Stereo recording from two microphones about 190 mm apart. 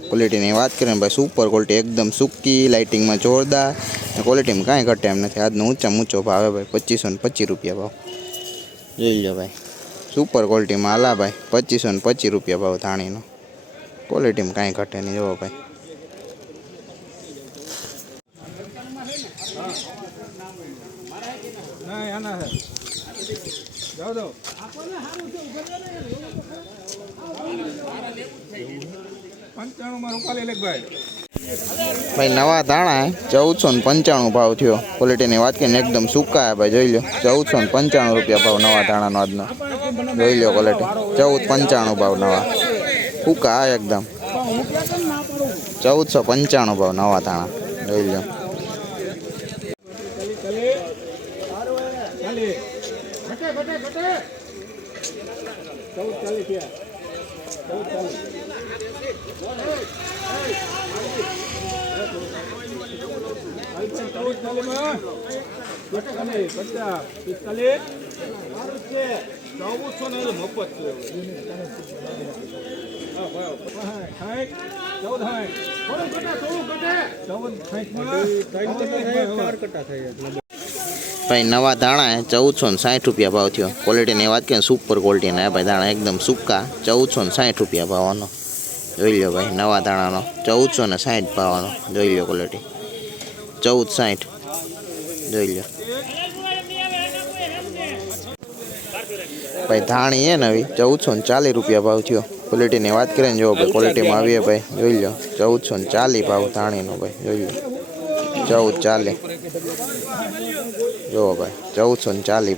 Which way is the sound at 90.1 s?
Centre (ahead or behind).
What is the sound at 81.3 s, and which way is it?
Speech, 5° right (ahead or behind).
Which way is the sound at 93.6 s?
Centre (ahead or behind).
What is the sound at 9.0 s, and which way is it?
Speech, 30° right (ahead or behind).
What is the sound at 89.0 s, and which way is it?
Speech, centre (ahead or behind).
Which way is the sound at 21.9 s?
10° left (ahead or behind).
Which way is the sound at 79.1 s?
60° right (ahead or behind).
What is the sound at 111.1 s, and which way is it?
Speech, centre (ahead or behind).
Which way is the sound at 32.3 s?
5° left (ahead or behind).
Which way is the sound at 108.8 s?
5° left (ahead or behind).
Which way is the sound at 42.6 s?
20° left (ahead or behind).